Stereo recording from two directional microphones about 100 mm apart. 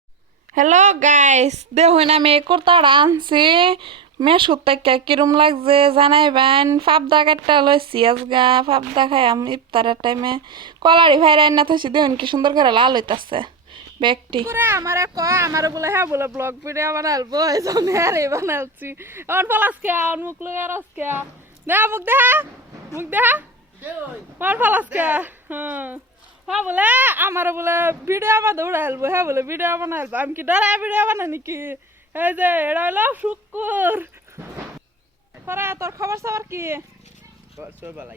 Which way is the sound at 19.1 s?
20° right (ahead or behind).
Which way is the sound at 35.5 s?
25° right (ahead or behind).